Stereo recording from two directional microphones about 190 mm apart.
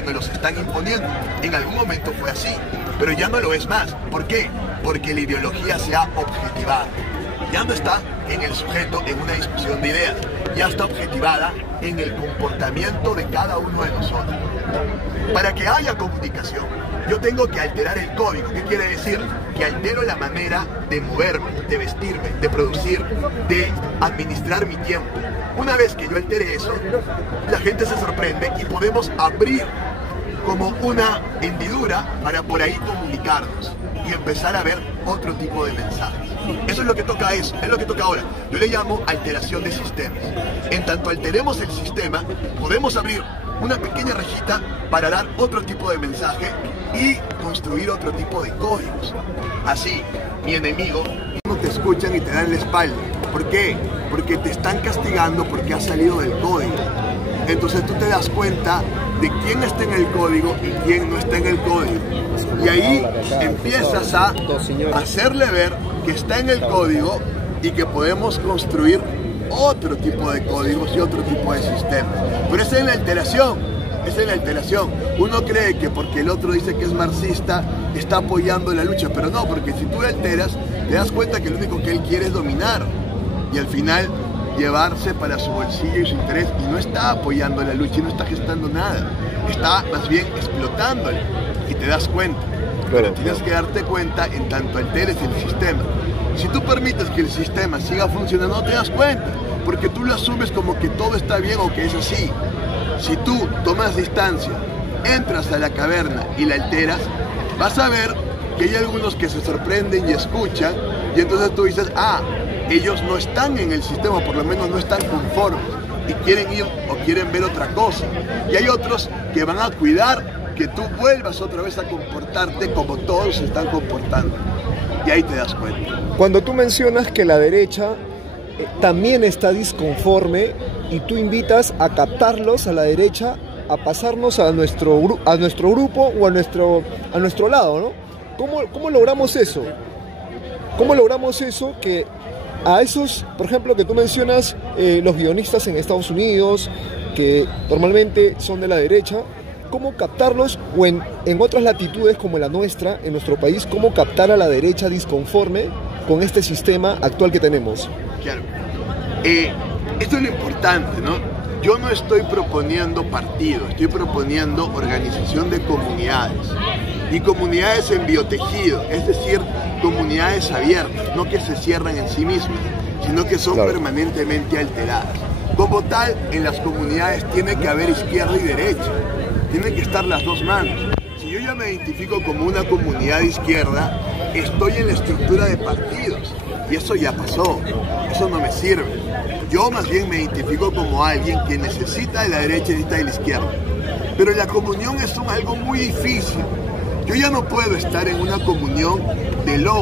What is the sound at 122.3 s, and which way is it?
A man's voice, 5° left (ahead or behind).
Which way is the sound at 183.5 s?
Centre (ahead or behind).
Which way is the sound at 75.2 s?
Centre (ahead or behind).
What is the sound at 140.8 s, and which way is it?
A man's voice, 30° right (ahead or behind).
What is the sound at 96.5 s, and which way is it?
A man's voice, centre (ahead or behind).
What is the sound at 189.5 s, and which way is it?
Speech, 5° right (ahead or behind).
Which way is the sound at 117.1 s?
Centre (ahead or behind).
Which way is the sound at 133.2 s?
35° right (ahead or behind).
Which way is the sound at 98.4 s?
Centre (ahead or behind).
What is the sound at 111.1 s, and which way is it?
A man's voice, centre (ahead or behind).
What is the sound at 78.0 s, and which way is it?
A man's voice, centre (ahead or behind).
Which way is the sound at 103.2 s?
Centre (ahead or behind).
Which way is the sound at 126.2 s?
20° right (ahead or behind).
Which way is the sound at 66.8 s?
Centre (ahead or behind).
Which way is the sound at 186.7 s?
Centre (ahead or behind).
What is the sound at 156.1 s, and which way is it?
Speech, 35° right (ahead or behind).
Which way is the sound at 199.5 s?
10° right (ahead or behind).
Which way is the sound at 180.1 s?
Centre (ahead or behind).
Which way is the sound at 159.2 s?
5° right (ahead or behind).